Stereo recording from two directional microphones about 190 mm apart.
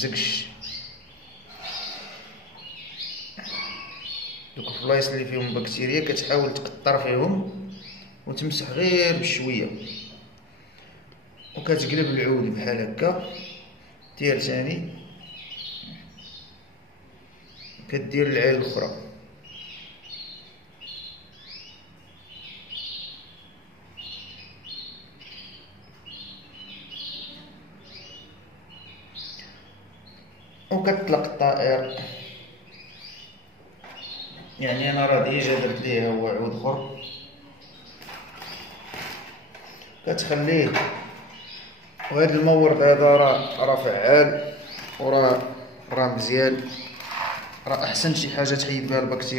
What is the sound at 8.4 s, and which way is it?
A man's voice, 60° left (ahead or behind).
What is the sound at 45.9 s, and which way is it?
A man's voice, 15° left (ahead or behind).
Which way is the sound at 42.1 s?
45° left (ahead or behind).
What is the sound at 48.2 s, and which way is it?
A man's voice, 70° left (ahead or behind).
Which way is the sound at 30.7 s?
45° left (ahead or behind).